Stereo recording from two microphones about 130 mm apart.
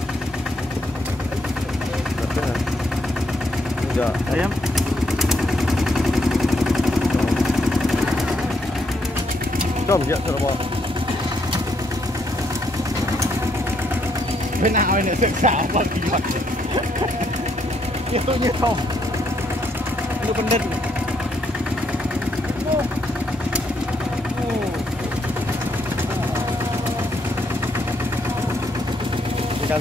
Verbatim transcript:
Enggak. Ayam. Không nhận được bọn. Bên nào này thực xảo mà kỳ vật. Như tôi như không. Nó con đinh.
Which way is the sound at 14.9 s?
70° right (ahead or behind).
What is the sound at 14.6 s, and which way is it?
Speech, 90° right.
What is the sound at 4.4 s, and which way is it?
Vehicle, centre (ahead or behind).